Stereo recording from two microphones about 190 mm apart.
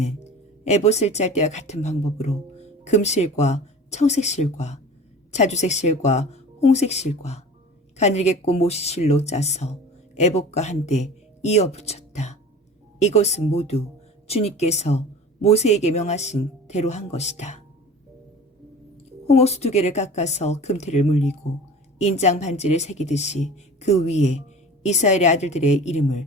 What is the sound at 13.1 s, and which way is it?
Speech, 35° left (ahead or behind).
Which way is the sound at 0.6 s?
35° left (ahead or behind).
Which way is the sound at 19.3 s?
35° left (ahead or behind).